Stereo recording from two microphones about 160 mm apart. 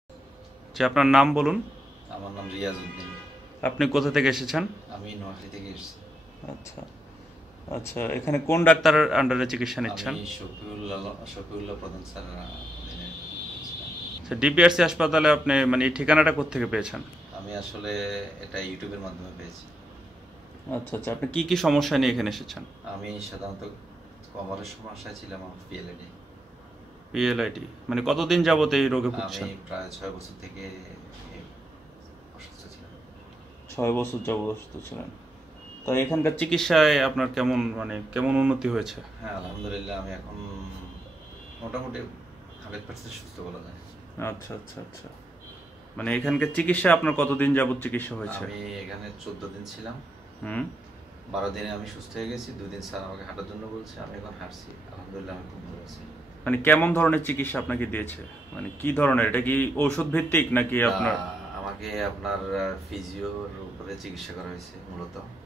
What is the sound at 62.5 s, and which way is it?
Speech, centre (ahead or behind).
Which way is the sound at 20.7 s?
15° left (ahead or behind).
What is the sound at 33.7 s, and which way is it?
Speech, 15° left (ahead or behind).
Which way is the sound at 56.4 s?
10° left (ahead or behind).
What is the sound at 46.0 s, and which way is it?
A man's voice, 5° left (ahead or behind).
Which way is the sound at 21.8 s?
Centre (ahead or behind).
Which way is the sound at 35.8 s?
15° left (ahead or behind).